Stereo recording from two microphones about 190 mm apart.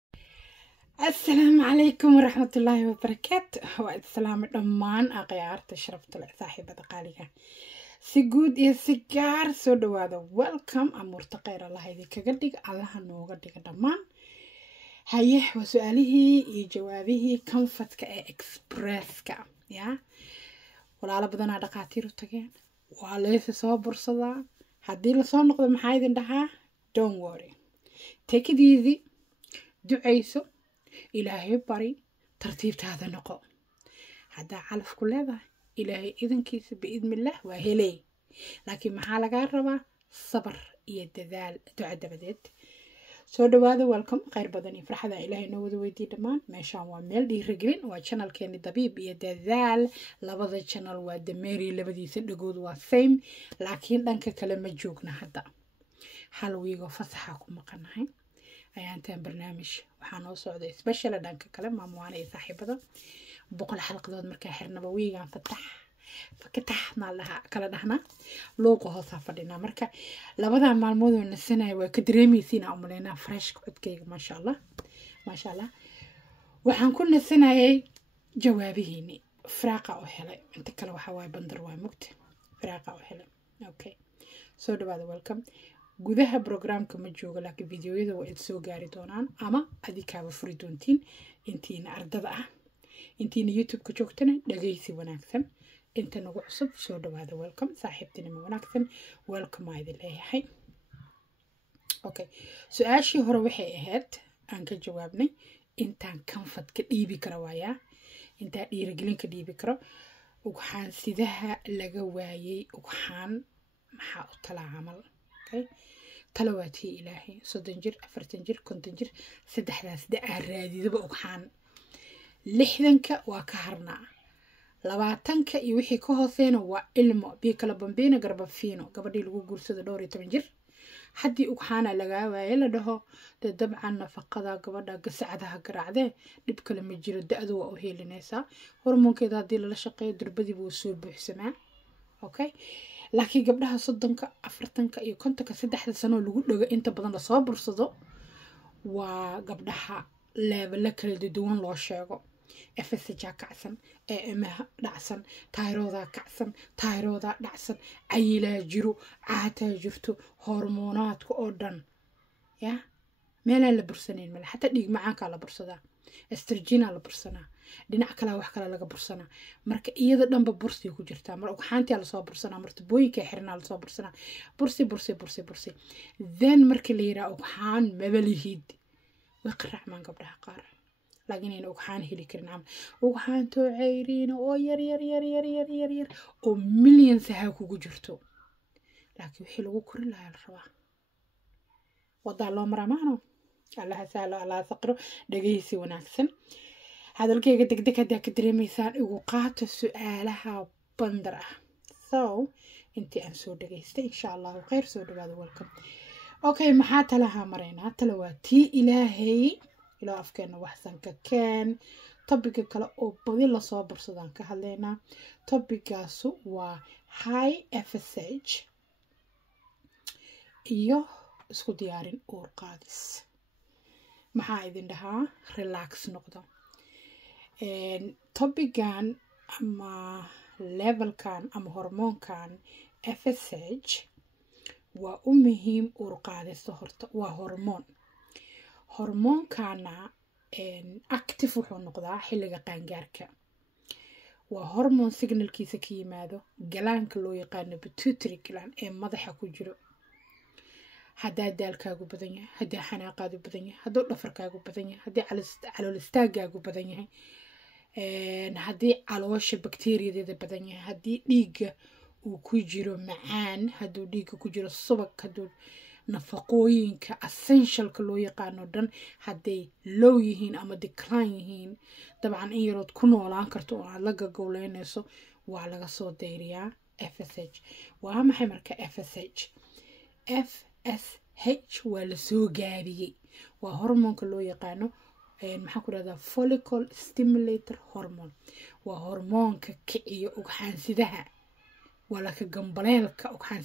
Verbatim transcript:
السلام عليكم ورحمة الله وبركاته. والسلام دمان أقيارت شرفت صاحبة قاليها سجود يا سجار سود هذا welcome أمورتقير الله هذي كجدك الله نوجدك دمان هيه وسؤاله يجوابه كم فتك إكسبرس كا يا ولا على بدنا دقاتير وتجين وعليه صابر صدا هدي لصان نقدر محايد عندها don't worry take it easy دعيسو إلهي بري ترتيب هذا النقو هذا علف كل هذا إلهي إذن كيس بإذن الله وهلي لكن محال قاربة صبر يدذال دعاء دبدت سو دواده welcome خير بدني فرح هذا إلهي نود ويدي دمان ما شاء الله ميل دي رجلين وشانل كان الدبيب يدذال لبض شانل ودميري لبدي صدقود وسيم لكن دانك كلمة جوجنا هذا حلويجو فصحاكم مقنعين ayaantaan barnaamij waxaan oo socday special dhanka kale maamuwaana ee saaxiibada boqol xalqadood markaa xirnaba wiigan fatax fakataxna laha kala dhaxna looqo hoos fadhina marka labada maalmood oo nasanay way ka dareemaysiin aan umaleena fresh codkayga ma sha Allah ma sha Allah waxaan ku nasanayay jawaabihiini firaaqa oo helay inta kale waxa way bandar way mugta firaaqa oo helay okay soo dhawaada welcome gudaha programka ma jooga laakiin fiidiyoyada waa soo gaari doonaan ama adikaaba furi doontiin intiina ardada ah intiina YouTube ka joogtana dhageysi wanaagsan inta nagu cusub soo dhawaada welcome saaxiibtinimo wanaagsan welcome ayda leeyahay okay su'aashii hore waxay ahayd aan ka jawaabnay intaan comfort ka dhiibi karo waaya inta dhiirigelin ka dhiibi karo waxaan sidaha laga waayay waxaan maxaa u tala amal okay تلواتي إلهي صدنجر أفرتنجر كنتنجر سدح ناس ده أرادي ذبق وحان لحدنك وكهرنا لبعتنك يوحي كهوثين وإلمو بيكلبن بينا قرب فينو قبل يلقوا قرصة دوري تنجر حدي وحانا لقاوا يلا ده تدبع عنا فقدا قبل قسعدها قرعده نبكل مجير الدأدو وهي لناسا هرمون كده دي للشقي دربدي بوسول بحسمه أوكي laakiin gabdhaha soddonka afartanka iyo kontonka saddexda sano lagu dhago inta badan la soo bursado waa gabdhaha level kala duwan loo sheego F S H kacsan A M H dhacsan tayrooda kacsan tayrooda dhacsan ayila jiro caata jirto hormoonaadka oo dhan ya meel la bursaneen meel xataa dhig macaanka la bursada estrogen la bursana dhinac kala wax kala laga bursana marka iyada dhanba bursi ku jirta mar waxaantii la soo bursana marta booyinka xirna la soo bursana bursi bursi bursi bursi then markii la yiraahdo waxaan mabalihid waqrac man gabdhaha qaar laakiin inuu waxaan heli karin am waxaan too ceyriin oo yar yar yar yar yar yar yar oo millions ha kugu jirto laakiin wixii lagu kori lahaa rabaa wada loo maramaano الله سهل الله سقره دقيسي وناكسن هذا الكيك دك دك دك دريميسان وقات سؤالها بندرة so انتي انسو دقيستي ان شاء الله وخير سو دبادو welcome اوكي محاتا لها مرينا تلواتي الهي الى افكارنا وحسن ككان طبق كلا او بدي لا سو برسدان كهلينا طبقاسو وا high F S H iyo isku diyaarin uur qaadis maxaa idin dhahaa relax noqdo een topican ama levelkan ama hormoonkan F S H waa u muhiim uur qaadista horta waa hormoon hormoonkana een active wuxuu noqdaa xilliga qaangaarka waa hormoon signalkiisa ka yimaado galaanka loo yaqaan pituitary gland ee madaxa ku jiro هذا دالكاغو بدنيا هذا حناقادو بدنيا هذا دفركاغو بدنيا هذا على على الاستاغاغو بدنيا ان هذه علوش بكتيريا دي بدنيا هذه ديغ او كوجيرو معان هذو ديغ كوجيرو سبق هذو نفقوينka essential لو يقانو دن هذه لو يهين اما decline يهين طبعا ايرود ku noolaan karto oo laga gooleynayso waa laga soo deeriyaa F S H waa maxay marka F S H F S H ولا سو غابيي وهرمونك لو يقانو maxaa ku raada follicle stimulator hormone waa hormoonka kiciyo ugxaansidaha wala ka gambaleelka ugxaan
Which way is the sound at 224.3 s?
10° right (ahead or behind).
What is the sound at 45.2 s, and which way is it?
Speech, 10° right (ahead or behind).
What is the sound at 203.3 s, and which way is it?
Speech, 10° right (ahead or behind).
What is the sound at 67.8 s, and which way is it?
Speech, 10° right (ahead or behind).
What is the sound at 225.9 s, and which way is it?
Speech, 5° right (ahead or behind).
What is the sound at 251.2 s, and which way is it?
Speech, 10° right (ahead or behind).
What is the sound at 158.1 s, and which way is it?
A woman's voice, 5° right (ahead or behind).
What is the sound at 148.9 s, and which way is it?
A woman's voice, 5° right (ahead or behind).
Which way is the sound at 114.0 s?
5° right (ahead or behind).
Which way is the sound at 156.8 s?
10° right (ahead or behind).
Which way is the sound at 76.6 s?
10° right (ahead or behind).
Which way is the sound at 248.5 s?
5° right (ahead or behind).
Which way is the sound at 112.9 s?
5° right (ahead or behind).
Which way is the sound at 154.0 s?
10° right (ahead or behind).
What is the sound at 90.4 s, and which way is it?
Speech, 5° right (ahead or behind).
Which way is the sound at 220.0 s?
20° right (ahead or behind).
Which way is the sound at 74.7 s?
15° right (ahead or behind).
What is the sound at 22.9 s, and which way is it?
A woman's voice, 5° right (ahead or behind).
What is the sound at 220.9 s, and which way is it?
Speech, 20° right (ahead or behind).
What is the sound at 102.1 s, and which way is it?
Speech, 10° right (ahead or behind).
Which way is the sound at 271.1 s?
5° right (ahead or behind).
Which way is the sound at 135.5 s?
5° right (ahead or behind).